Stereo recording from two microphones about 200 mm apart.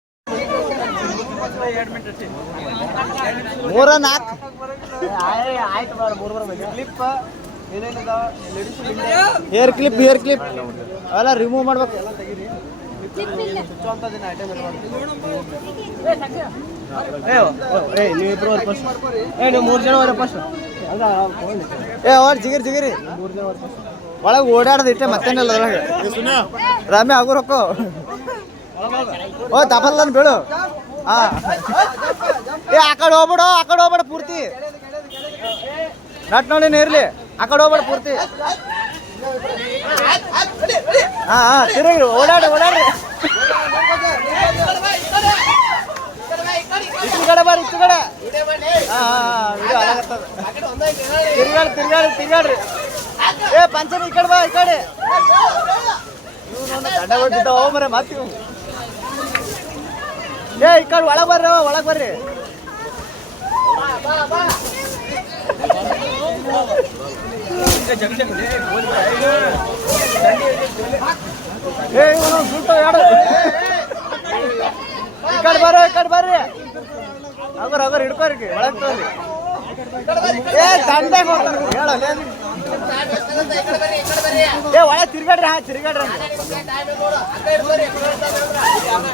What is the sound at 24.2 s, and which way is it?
A man's voice, 25° left (ahead or behind).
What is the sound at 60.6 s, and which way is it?
Speech, 10° left (ahead or behind).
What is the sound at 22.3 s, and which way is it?
A man's voice, 15° left (ahead or behind).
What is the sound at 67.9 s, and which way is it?
Speech, 60° left (ahead or behind).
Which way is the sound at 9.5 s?
30° left (ahead or behind).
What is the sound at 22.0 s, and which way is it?
Speech, 15° left (ahead or behind).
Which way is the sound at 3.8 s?
20° left (ahead or behind).